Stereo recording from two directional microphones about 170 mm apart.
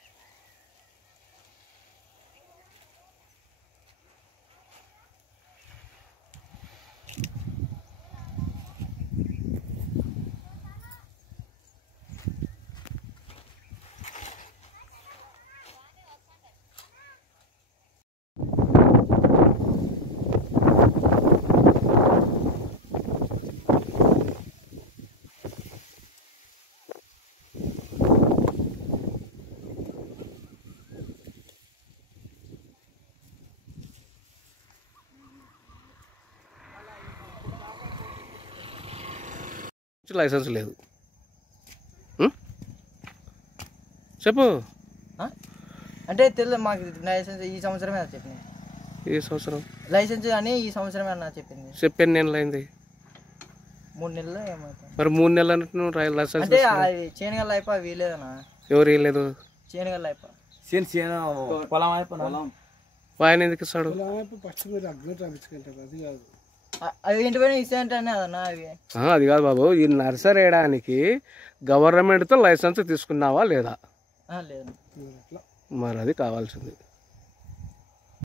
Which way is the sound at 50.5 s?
25° left (ahead or behind).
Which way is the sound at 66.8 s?
Centre (ahead or behind).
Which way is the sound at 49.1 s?
5° right (ahead or behind).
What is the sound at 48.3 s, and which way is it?
Vehicle, 50° left (ahead or behind).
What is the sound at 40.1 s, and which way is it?
A man's voice, centre (ahead or behind).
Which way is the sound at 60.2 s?
15° right (ahead or behind).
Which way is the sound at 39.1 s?
50° right (ahead or behind).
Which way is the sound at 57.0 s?
20° left (ahead or behind).